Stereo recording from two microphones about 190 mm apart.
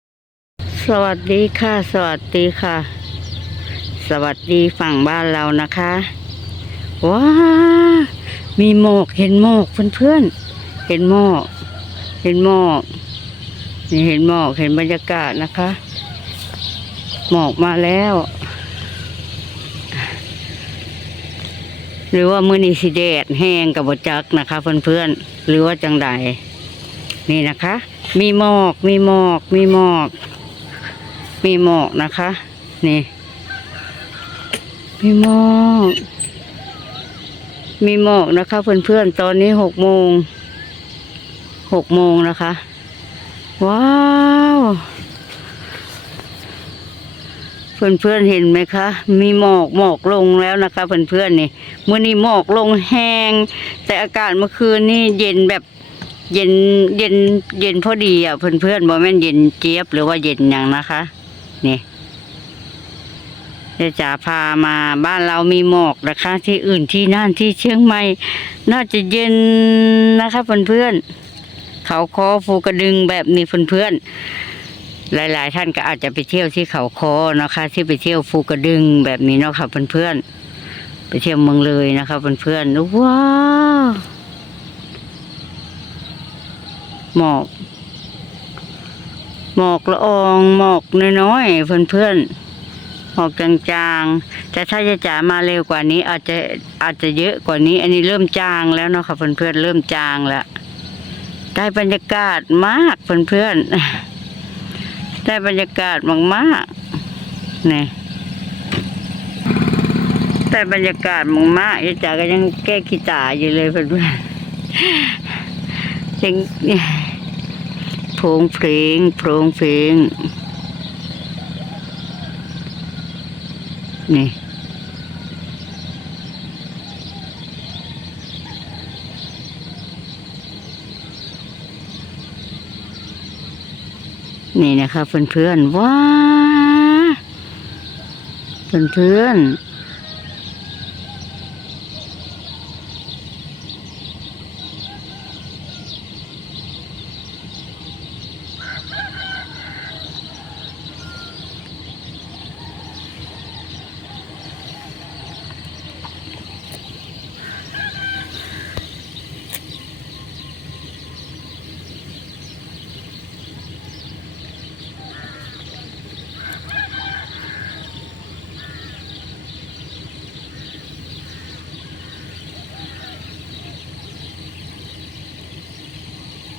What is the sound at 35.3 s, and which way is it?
Mantra, 15° left (ahead or behind).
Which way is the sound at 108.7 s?
35° right (ahead or behind).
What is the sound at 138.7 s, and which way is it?
Speech, 10° left (ahead or behind).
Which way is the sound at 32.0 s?
Centre (ahead or behind).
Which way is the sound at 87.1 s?
15° left (ahead or behind).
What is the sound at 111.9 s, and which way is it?
Speech, 35° left (ahead or behind).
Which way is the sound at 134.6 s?
5° left (ahead or behind).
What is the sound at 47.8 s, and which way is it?
Speech, 10° left (ahead or behind).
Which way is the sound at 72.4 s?
15° left (ahead or behind).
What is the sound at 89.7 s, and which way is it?
Speech, 10° left (ahead or behind).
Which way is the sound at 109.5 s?
35° left (ahead or behind).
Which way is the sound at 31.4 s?
10° right (ahead or behind).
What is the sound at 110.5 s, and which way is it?
Speech, centre (ahead or behind).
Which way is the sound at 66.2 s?
5° right (ahead or behind).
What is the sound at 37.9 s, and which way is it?
Speech, 5° left (ahead or behind).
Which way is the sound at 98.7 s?
15° left (ahead or behind).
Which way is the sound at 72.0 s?
5° left (ahead or behind).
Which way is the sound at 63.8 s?
Centre (ahead or behind).